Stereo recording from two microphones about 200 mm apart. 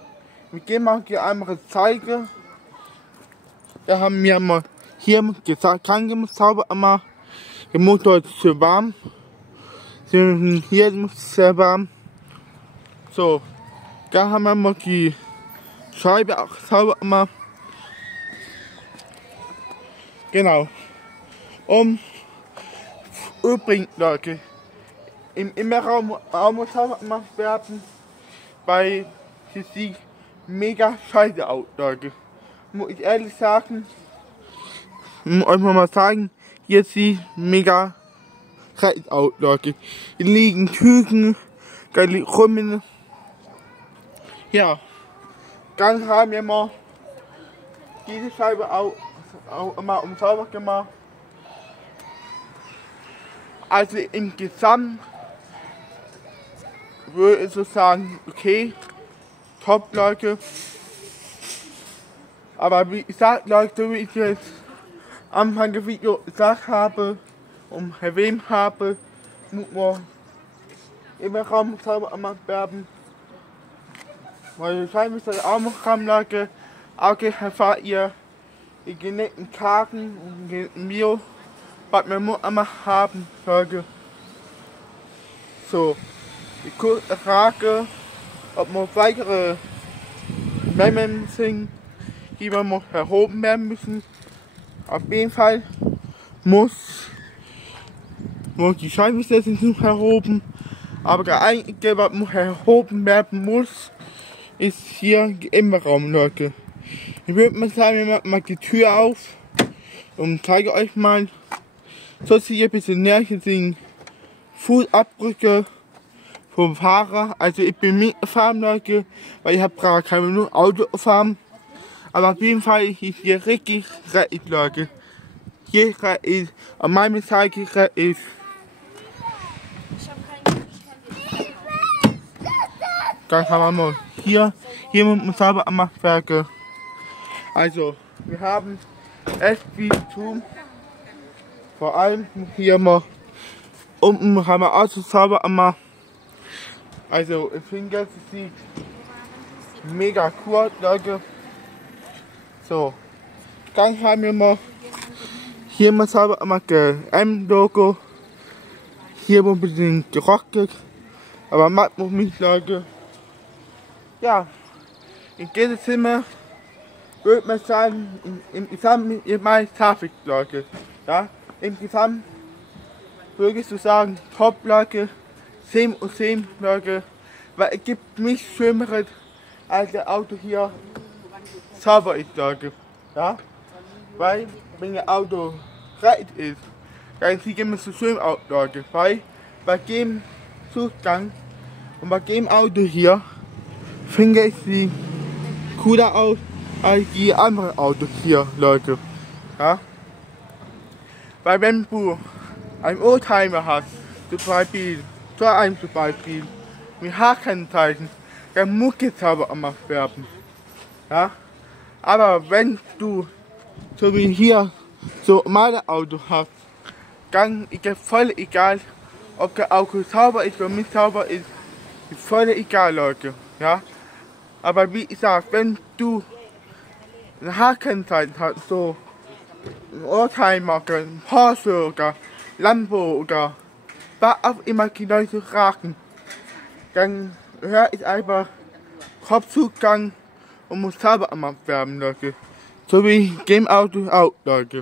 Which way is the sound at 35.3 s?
10° right (ahead or behind).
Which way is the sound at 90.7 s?
10° left (ahead or behind).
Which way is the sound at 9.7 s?
15° right (ahead or behind).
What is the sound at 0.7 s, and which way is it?
Speech, 15° left (ahead or behind).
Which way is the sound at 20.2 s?
40° left (ahead or behind).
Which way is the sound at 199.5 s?
15° left (ahead or behind).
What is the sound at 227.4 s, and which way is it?
Speech, 10° left (ahead or behind).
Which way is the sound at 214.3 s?
20° right (ahead or behind).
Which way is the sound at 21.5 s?
40° left (ahead or behind).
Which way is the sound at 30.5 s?
5° left (ahead or behind).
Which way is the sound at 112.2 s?
35° left (ahead or behind).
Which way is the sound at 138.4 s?
5° left (ahead or behind).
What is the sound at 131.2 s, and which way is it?
Children playing, 35° right (ahead or behind).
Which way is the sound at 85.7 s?
15° left (ahead or behind).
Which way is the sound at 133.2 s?
25° left (ahead or behind).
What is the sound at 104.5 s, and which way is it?
Speech, 35° left (ahead or behind).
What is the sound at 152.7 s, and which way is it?
Speech, 10° left (ahead or behind).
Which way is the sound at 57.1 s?
Centre (ahead or behind).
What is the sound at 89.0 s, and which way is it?
Speech, 10° left (ahead or behind).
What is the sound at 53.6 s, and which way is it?
Speech, centre (ahead or behind).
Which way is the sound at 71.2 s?
10° left (ahead or behind).